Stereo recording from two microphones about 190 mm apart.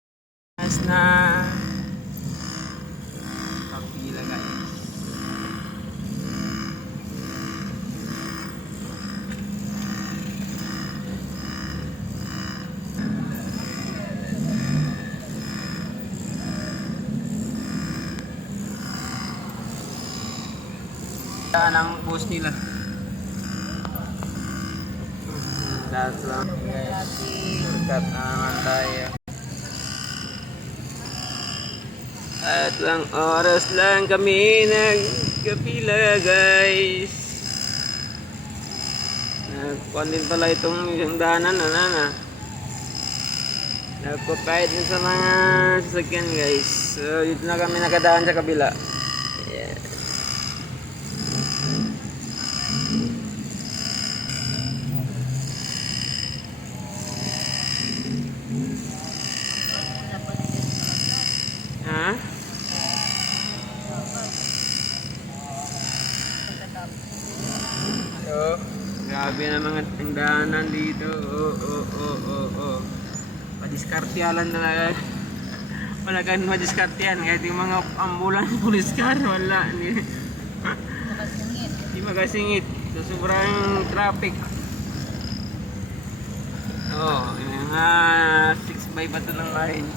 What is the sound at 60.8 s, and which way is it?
Vehicle, 55° right (ahead or behind).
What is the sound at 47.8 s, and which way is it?
Speech, 15° right (ahead or behind).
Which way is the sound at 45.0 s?
Centre (ahead or behind).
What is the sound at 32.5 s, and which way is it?
Speech, centre (ahead or behind).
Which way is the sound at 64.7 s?
55° right (ahead or behind).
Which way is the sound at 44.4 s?
5° right (ahead or behind).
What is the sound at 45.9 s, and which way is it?
Speech, 5° right (ahead or behind).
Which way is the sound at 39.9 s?
5° right (ahead or behind).